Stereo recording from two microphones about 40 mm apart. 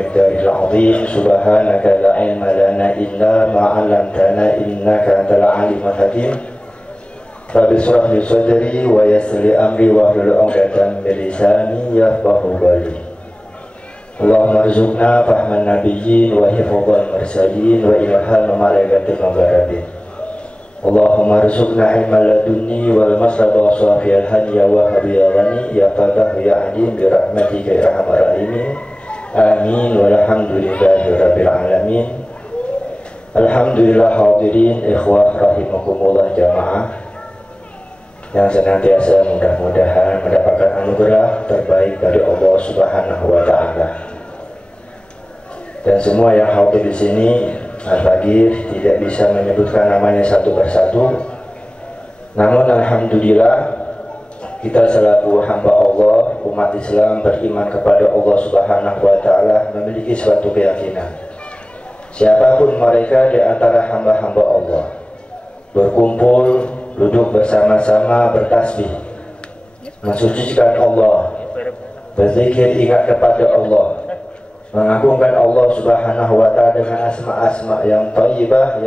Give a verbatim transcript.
Azim subhanaka la ilma lana illa ma 'allamtana innaka antal alimul hakim. Rabbi shrah li sadri wa yassir li amri wahlul 'uqdatam min lisani yafqahu qawli. Allahumma rzuqna fahman nabiyyin wa hifdzal mursalin wa ilham malaikatil muqarrabin. Allahumma rzuqna ilman ladunni wal masaba safiyal hadiya wa habiyani ya fatah ya alim bi rahmatika ya arhamar rahimin. Amin walhamdulillahi rabbil alamin. Alhamdulillah hadirin ikhwah rahimakumullah jamaah yang senantiasa mudah-mudahan mendapatkan anugerah terbaik dari Allah Subhanahu wa taala. Dan semua yang hadir di sini Al-Faqir tidak bisa menyebutkan namanya satu persatu. Namun alhamdulillah kita selaku hamba Allah, umat Islam beriman kepada Allah Subhanahu wa taala memiliki suatu keyakinan. Siapapun mereka di antara hamba-hamba Allah berkumpul, duduk bersama-sama bertasbih, mensucikan Allah, berzikir ingat kepada Allah, mengagungkan Allah Subhanahu wa taala dengan asma-asma yang thayyibah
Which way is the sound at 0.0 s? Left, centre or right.
Left.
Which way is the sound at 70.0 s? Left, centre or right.
Left.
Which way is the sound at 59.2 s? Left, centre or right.
Left.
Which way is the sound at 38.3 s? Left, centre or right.
Left.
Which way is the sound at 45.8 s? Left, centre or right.
Left.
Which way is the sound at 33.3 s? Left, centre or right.
Left.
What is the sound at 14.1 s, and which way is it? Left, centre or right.
A man's voice, left.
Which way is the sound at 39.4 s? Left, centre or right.
Left.